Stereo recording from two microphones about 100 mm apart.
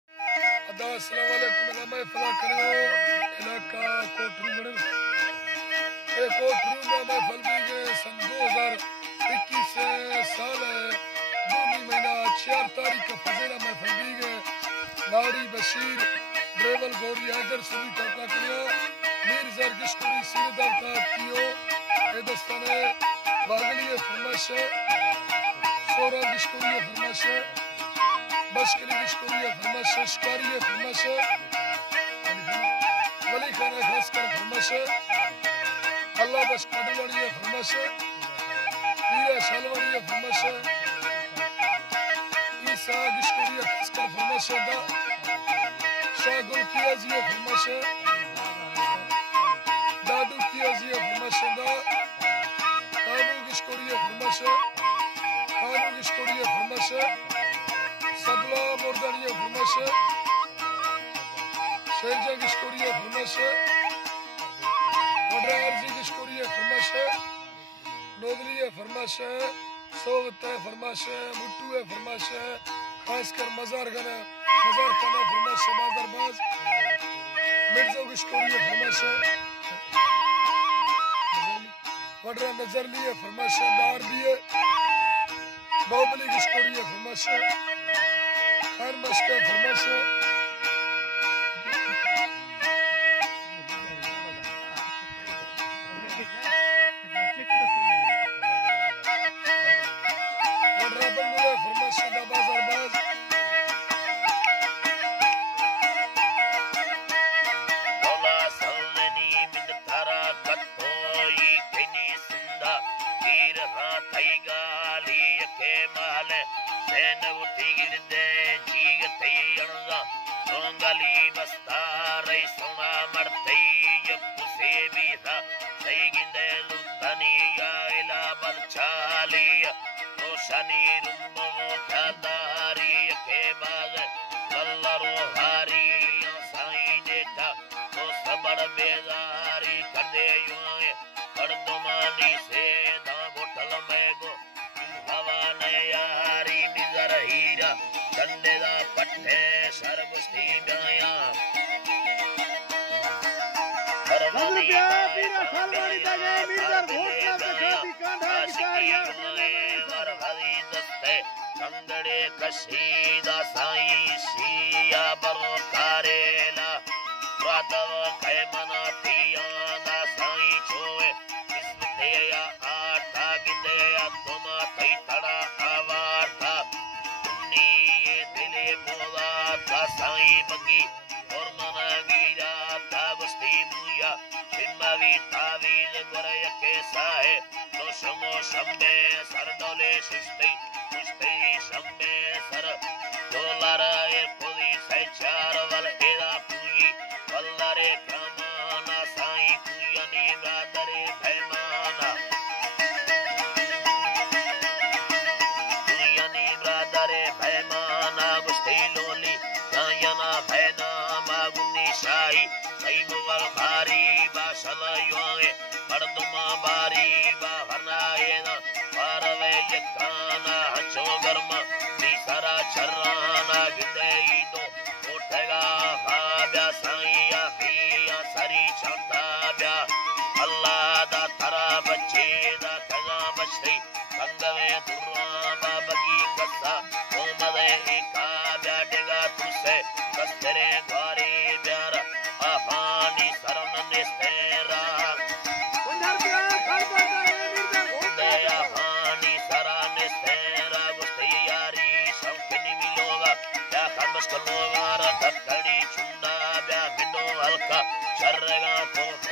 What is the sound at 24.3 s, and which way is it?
Music, 45° left (ahead or behind).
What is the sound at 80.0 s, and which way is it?
Music, 15° left (ahead or behind).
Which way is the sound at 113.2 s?
20° right (ahead or behind).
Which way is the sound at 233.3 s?
55° left (ahead or behind).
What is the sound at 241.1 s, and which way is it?
Music, 50° left (ahead or behind).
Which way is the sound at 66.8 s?
35° left (ahead or behind).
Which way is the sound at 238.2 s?
15° right (ahead or behind).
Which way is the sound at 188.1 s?
5° left (ahead or behind).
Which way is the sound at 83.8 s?
35° right (ahead or behind).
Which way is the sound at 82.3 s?
35° right (ahead or behind).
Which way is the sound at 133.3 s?
20° right (ahead or behind).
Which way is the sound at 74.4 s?
20° left (ahead or behind).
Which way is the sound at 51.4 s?
10° left (ahead or behind).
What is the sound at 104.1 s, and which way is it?
Music, 20° left (ahead or behind).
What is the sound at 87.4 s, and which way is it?
Music, 30° left (ahead or behind).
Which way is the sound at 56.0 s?
45° left (ahead or behind).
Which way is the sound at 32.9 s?
10° left (ahead or behind).